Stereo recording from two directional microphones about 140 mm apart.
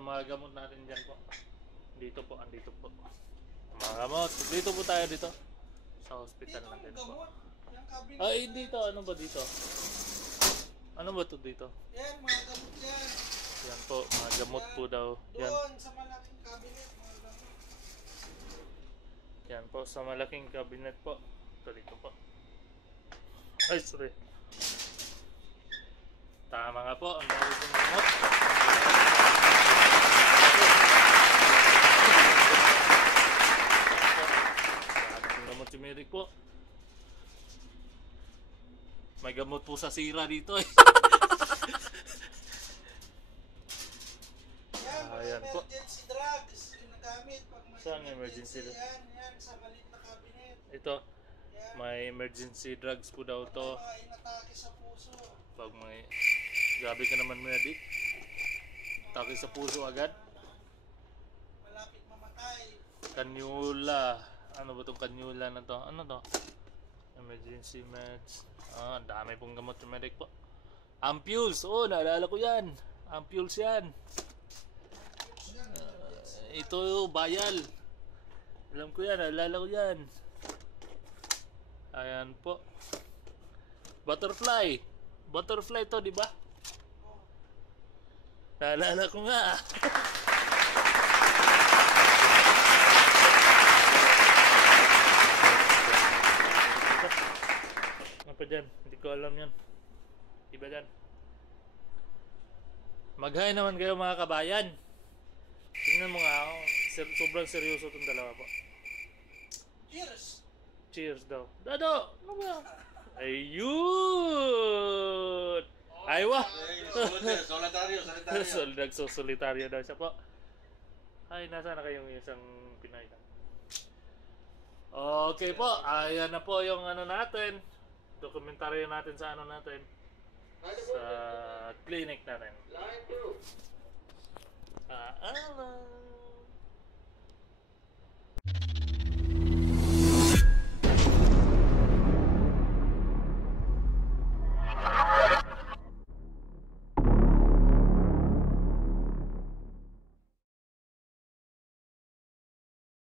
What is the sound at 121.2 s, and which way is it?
A man's voice, 5° right (ahead or behind).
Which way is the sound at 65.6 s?
35° right (ahead or behind).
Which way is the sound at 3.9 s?
10° left (ahead or behind).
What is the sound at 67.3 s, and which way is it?
Speech, 25° right (ahead or behind).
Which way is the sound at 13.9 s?
30° right (ahead or behind).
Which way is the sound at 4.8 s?
5° right (ahead or behind).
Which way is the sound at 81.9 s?
30° right (ahead or behind).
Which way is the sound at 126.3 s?
5° left (ahead or behind).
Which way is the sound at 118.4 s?
10° left (ahead or behind).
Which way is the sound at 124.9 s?
20° left (ahead or behind).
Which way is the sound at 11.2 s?
20° right (ahead or behind).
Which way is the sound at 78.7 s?
25° right (ahead or behind).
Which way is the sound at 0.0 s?
5° right (ahead or behind).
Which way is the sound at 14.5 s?
40° right (ahead or behind).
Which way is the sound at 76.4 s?
35° right (ahead or behind).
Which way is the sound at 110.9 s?
Centre (ahead or behind).